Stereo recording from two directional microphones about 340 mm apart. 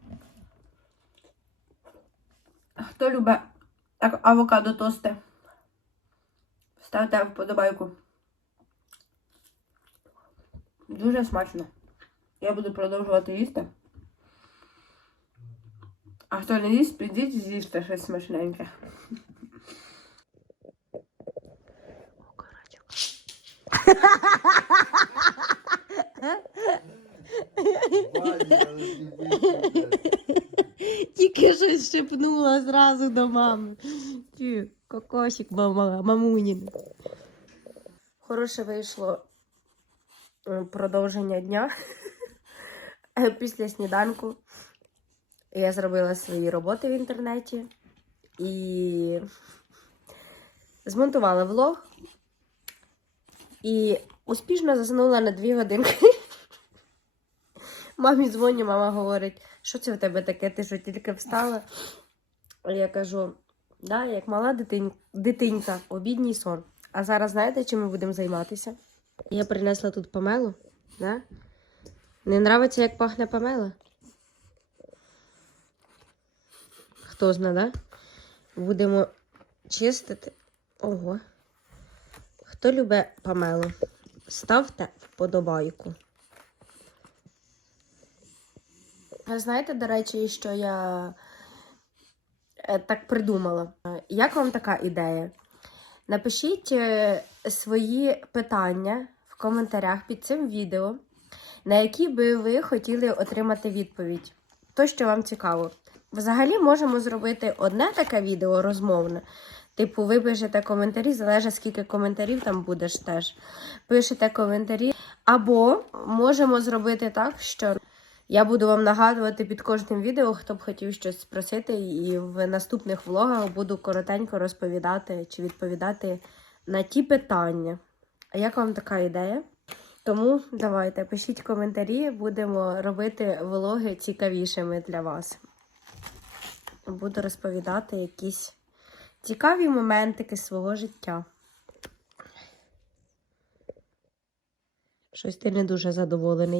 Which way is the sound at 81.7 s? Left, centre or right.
Centre.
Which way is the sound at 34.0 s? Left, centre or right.
Centre.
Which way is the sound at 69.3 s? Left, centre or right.
Centre.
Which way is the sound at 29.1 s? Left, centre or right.
Centre.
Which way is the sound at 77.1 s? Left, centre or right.
Centre.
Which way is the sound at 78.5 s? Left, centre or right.
Centre.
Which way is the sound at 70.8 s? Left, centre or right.
Centre.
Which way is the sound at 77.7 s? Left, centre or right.
Centre.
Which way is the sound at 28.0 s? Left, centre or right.
Centre.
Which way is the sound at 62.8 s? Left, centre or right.
Centre.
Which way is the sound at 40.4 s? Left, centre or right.
Centre.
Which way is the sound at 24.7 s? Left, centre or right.
Centre.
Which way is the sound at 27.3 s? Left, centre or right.
Centre.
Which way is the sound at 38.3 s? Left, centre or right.
Centre.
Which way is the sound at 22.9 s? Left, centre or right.
Centre.